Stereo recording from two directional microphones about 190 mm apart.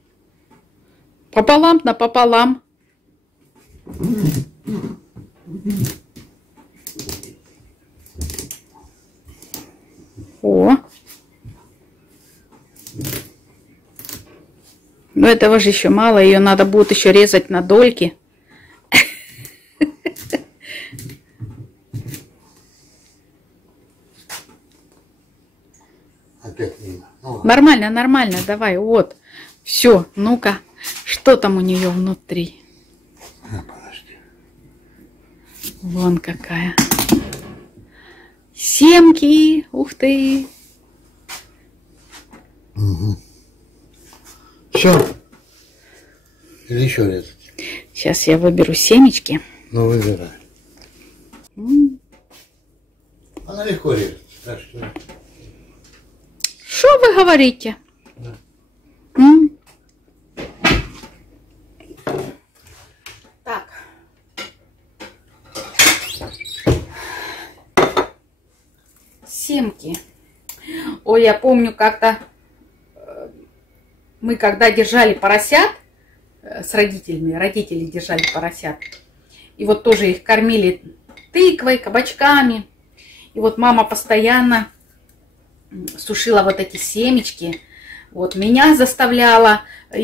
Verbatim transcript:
Пополам напополам. О. Но этого же еще мало. Ее надо будет еще резать на дольки. Нормально, нормально. Давай, вот. Все, ну-ка. Что там у нее внутри? А, подожди. Вон какая. Семки. Ух ты. Угу. Все? Или еще резать? Сейчас я выберу семечки. Ну, выбирай. М-м. Она легко режет. Так что... Что вы говорите? Да. М-м. Так. Семки. Ой, я помню, как-то мы когда держали поросят с родителями, родители держали поросят, и вот тоже их кормили тыквой, кабачками, и вот мама постоянно сушила вот эти семечки, вот меня заставляла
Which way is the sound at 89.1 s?
10° right (ahead or behind).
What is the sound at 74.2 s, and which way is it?
Speech, 10° right (ahead or behind).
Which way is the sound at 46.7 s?
60° left (ahead or behind).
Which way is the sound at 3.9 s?
5° right (ahead or behind).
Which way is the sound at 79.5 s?
10° right (ahead or behind).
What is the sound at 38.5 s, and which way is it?
Speech, 10° left (ahead or behind).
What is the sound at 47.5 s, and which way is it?
Speech, 10° left (ahead or behind).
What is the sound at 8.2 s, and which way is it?
Typewriter, centre (ahead or behind).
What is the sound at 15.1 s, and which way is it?
Speech, 5° left (ahead or behind).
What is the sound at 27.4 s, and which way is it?
Speech, 5° left (ahead or behind).